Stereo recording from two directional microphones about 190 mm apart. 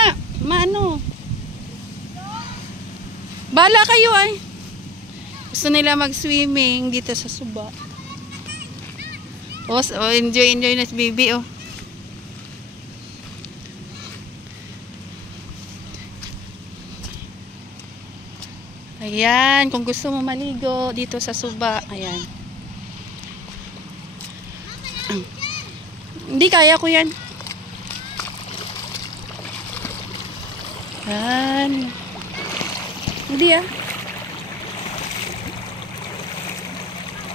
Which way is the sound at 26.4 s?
20° right (ahead or behind).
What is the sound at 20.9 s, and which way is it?
Speech, 10° right (ahead or behind).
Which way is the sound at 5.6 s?
10° right (ahead or behind).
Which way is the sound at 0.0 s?
30° right (ahead or behind).